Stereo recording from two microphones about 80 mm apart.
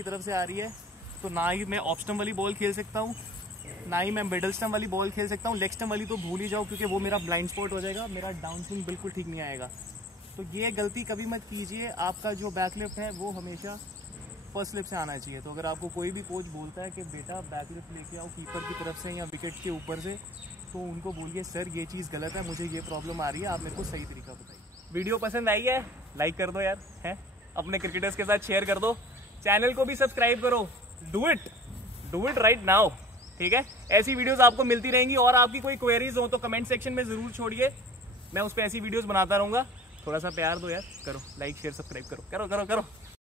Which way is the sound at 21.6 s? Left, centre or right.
Right.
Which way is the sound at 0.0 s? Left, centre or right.
Right.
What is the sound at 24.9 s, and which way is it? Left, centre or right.
Speech, right.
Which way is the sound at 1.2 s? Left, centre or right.
Right.